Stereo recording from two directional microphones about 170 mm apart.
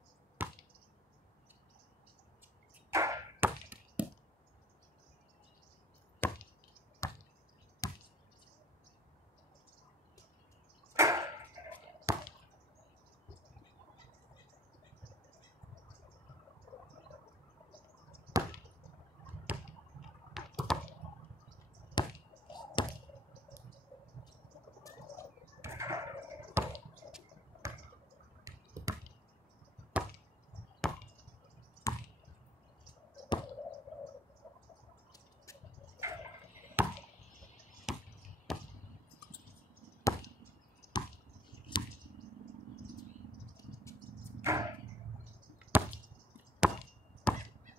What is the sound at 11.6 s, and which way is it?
Chop, 20° right (ahead or behind).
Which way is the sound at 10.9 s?
15° right (ahead or behind).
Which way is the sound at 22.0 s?
25° left (ahead or behind).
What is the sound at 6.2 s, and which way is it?
Drip, 10° left (ahead or behind).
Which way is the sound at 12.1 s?
20° right (ahead or behind).